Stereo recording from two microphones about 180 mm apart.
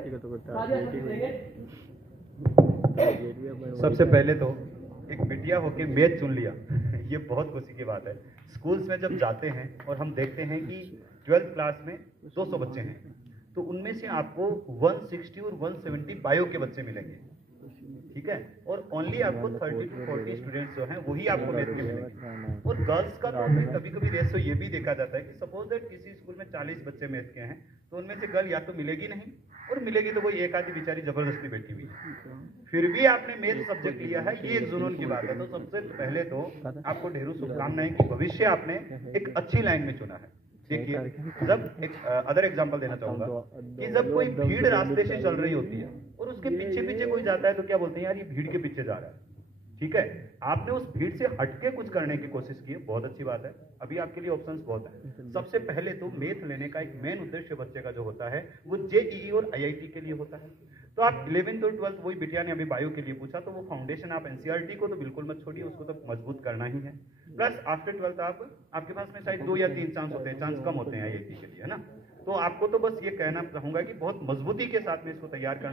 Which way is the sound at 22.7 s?
20° right (ahead or behind).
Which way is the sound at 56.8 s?
20° right (ahead or behind).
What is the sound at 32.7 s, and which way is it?
A man's voice, 20° right (ahead or behind).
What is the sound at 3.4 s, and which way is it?
A man's voice, 20° right (ahead or behind).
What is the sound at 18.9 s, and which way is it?
A man's voice, 20° right (ahead or behind).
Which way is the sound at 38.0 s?
20° right (ahead or behind).